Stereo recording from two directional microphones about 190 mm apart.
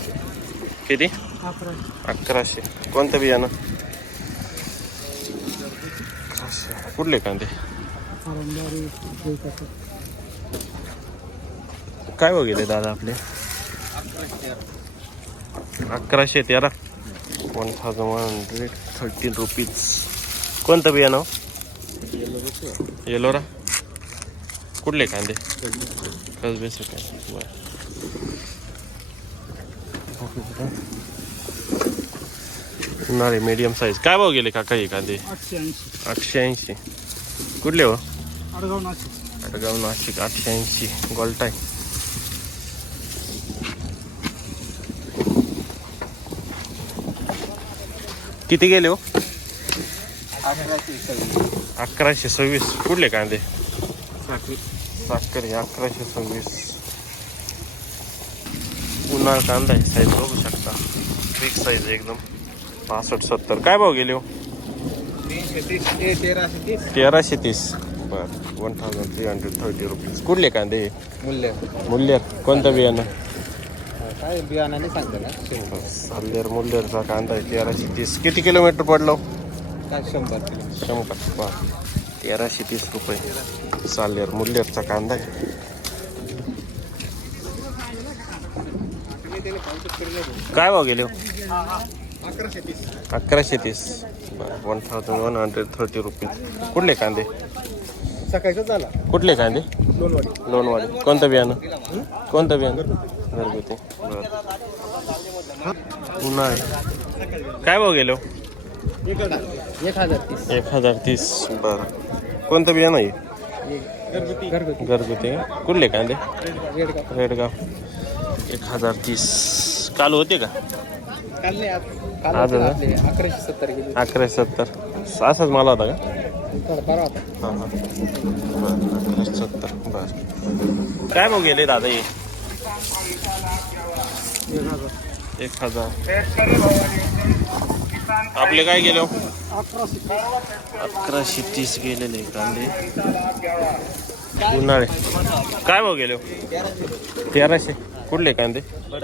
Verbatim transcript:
किती? अकराशे. कोणतं बियाणं? कुठले कांदे? काय बघितले दादा आपले? अकराशे तेरा. One thousand one hundred thirteen rupees. कोणतं बियाणं? येलोरा. कुठले कांदे? कसबेचे कांदे. उन्हाळे मीडियम साईज. काय भाव गेले काका हे कांदे? आठशे ऐंशी. कुठले हो? आडगाव नाशिक. आडगाव नाशिक. आठशे ऐंशी. गोल्टाय. किती गेले हो? अकराशे सव्वीस. कुठले कांदे? साखर. अकराशे सव्वीस. उन्हाळ कांदा आहे. साईज बघू शकता. बिग साईज एकदम. पासष्ट सत्तर. काय भाव गेले हो? तेराशे तीस. बरं. One thousand three hundred thirty rupees. कुठले कांदे? मूल्य. मूल्य. कोणतं बियाणं? काय बियाणाने सांगतं ना. साल्हेर मूल्यरचा कांदा आहे. तेराशे तीस. किती किलोमीटर पडलो? काय शंभर किलो. शंभर. बरं. तेराशे तीस रुपये साल्हेर मूल्यरचा कांदा आहे. काय भाव गेले हो? अकराशे तीस. अकराशे तीस. बरं. One thousand one hundred thirty rupees. कुठले कांदे? सकाळचं झाला. कुठले कांदे? लोणवाडी. लोणवाडी. कोणतं बियाणं? कोणतं बियाणं? घरगुती. बरं. उन्हाळे. काय भाव गेलो? एक हजार तीस. एक हजार तीस. बरं. कोणतं बियाणं आहे? घरगुती. घरगुती. कुठले कांदे? रेडगाव. रेडगाव. एक हजार तीस. काल होते का? काल नाही. आज अकराशे सत्तर गेले. अकराशे सत्तर. असाच मला होता का? बरा होता. हां हां. बरं. अकराशे सत्तर. बरं. काय भाव गेले दादा हे? एक हजार. आपले काय गेले? अकराशे तीस गेलेले कांदे. उन्हाळे. काय भाव गेले? तेराशे. कुठले कांदे?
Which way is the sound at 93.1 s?
15° left (ahead or behind).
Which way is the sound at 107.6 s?
10° left (ahead or behind).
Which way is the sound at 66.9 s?
10° left (ahead or behind).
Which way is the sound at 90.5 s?
15° left (ahead or behind).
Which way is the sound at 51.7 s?
5° left (ahead or behind).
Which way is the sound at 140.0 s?
35° left (ahead or behind).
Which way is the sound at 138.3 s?
5° left (ahead or behind).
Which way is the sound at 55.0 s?
10° left (ahead or behind).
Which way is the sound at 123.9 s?
10° left (ahead or behind).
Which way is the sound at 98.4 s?
10° left (ahead or behind).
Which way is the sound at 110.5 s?
35° left (ahead or behind).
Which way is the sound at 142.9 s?
55° left (ahead or behind).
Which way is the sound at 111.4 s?
15° left (ahead or behind).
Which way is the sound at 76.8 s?
10° left (ahead or behind).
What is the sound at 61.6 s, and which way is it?
Speech, 15° left (ahead or behind).